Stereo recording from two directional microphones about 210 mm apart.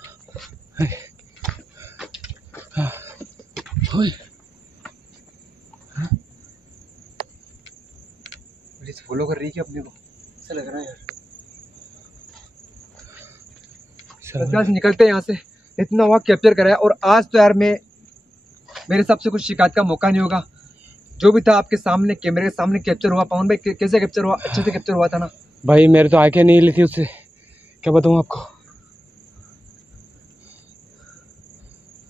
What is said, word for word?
Ay. Ah. Hoy. हाँ? मुझे follow कर रही है क्या अपने को? ऐसा लग रहा है यार। सर निकलते हैं यहाँ से। इतना वक्त कैप्चर करा है और आज तो यार मैं मेरे हिसाब से कुछ शिकायत का मौका नहीं होगा। जो भी था आपके सामने कैमरे के सामने कैप्चर हुआ। पवन भाई कैसे कैप्चर हुआ? अच्छे से कैप्चर हुआ था ना भाई? मेरे तो आंखें नहीं ली थी उससे, क्या बताऊँ आपको।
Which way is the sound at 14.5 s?
Centre (ahead or behind).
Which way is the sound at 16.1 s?
Centre (ahead or behind).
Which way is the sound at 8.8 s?
50° right (ahead or behind).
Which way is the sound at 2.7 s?
10° right (ahead or behind).